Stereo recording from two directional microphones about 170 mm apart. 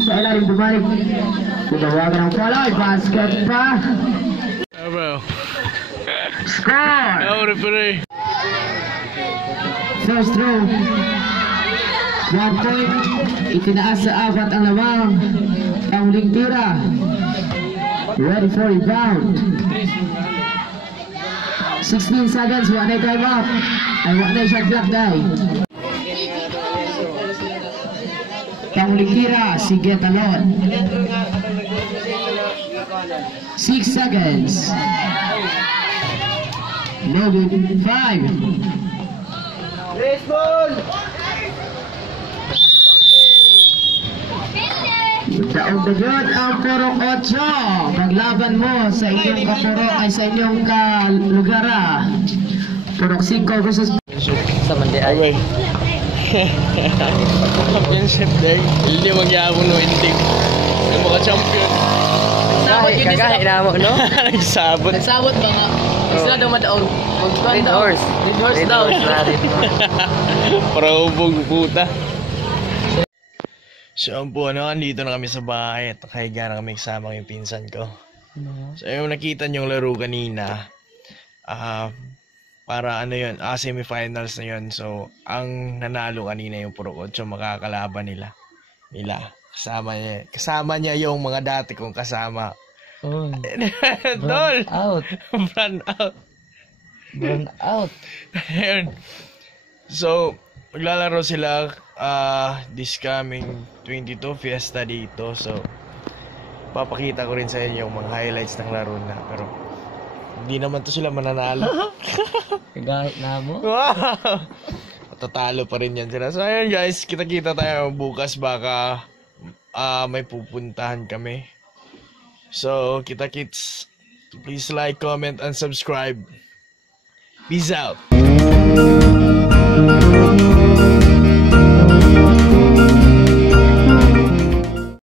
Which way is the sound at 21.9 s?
60° right (ahead or behind).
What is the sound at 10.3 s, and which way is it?
A man's voice, 55° right (ahead or behind).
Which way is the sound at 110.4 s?
35° right (ahead or behind).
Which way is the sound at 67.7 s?
10° right (ahead or behind).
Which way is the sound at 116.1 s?
5° right (ahead or behind).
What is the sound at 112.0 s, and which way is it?
A man's voice, 40° right (ahead or behind).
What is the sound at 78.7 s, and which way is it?
A man's voice, 5° left (ahead or behind).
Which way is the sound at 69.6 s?
30° right (ahead or behind).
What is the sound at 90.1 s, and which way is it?
A man's voice, 20° right (ahead or behind).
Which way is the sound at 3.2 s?
20° left (ahead or behind).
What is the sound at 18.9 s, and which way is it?
A man's voice, 55° right (ahead or behind).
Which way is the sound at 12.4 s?
55° right (ahead or behind).